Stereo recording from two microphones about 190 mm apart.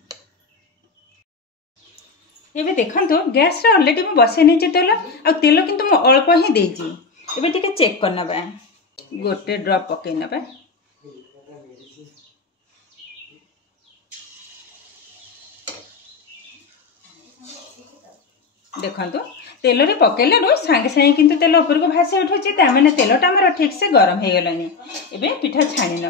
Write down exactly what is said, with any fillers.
एबे देखंतु गैस रे ऑलरेडी मु बसे नहीं तेल आ तेल किंतु मु अल्प ही देजी। एबे टिके चेक करना बा गोटे ड्रॉप पके ना बा देखंतु तेल रे पकेले रो सांगे सांगे किंतु तेल ऊपर को भासी उठुची ता माने तेलटा हमर ठीक से गरम हे गलानी। एबे पिठा छाणी न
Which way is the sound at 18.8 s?
60° left (ahead or behind).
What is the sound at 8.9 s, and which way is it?
A woman's voice, 55° left (ahead or behind).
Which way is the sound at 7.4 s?
30° left (ahead or behind).